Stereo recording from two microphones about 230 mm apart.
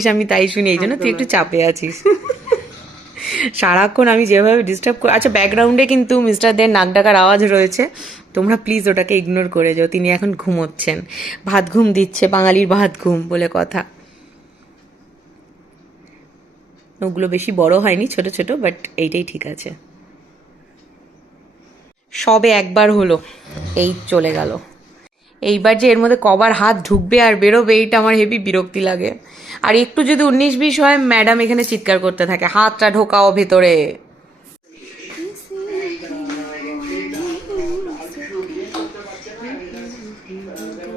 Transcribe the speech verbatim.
আমি তাই শুনি, এই জন্য তুই একটু চাপে আছিস সারাক্ষণ আমি যেভাবে ডিস্টার্ব করি। আচ্ছা, ব্যাকগ্রাউন্ডে কিন্তু মিস্টার দের নাক ডাকার আওয়াজ রয়েছে, তোমরা প্লিজ ওটাকে ইগনোর করে যাও। তিনি এখন ঘুমোচ্ছেন, ভাত ঘুম দিচ্ছে, বাঙালির ভাত ঘুম বলে কথা। ওগুলো বেশি বড় হয়নি, ছোট ছোট, বাট এইটাই ঠিক আছে। সবে একবার হলো, এই চলে গেল। এইবার যে এর মধ্যে কবার হাত ঢুকবে আর বেরোবে, এইটা আমার হেভি বিরক্তি লাগে। আর একটু যদি উনিশ বিশ হয়, ম্যাডাম এখানে চিৎকার করতে থাকে, হাতটা ঢোকাও ভেতরে।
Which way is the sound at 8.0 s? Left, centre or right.
Centre.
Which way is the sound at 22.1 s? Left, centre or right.
Centre.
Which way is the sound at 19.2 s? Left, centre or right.
Left.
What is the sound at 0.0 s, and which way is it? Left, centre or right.
A woman's voice, centre.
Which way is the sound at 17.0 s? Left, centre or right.
Centre.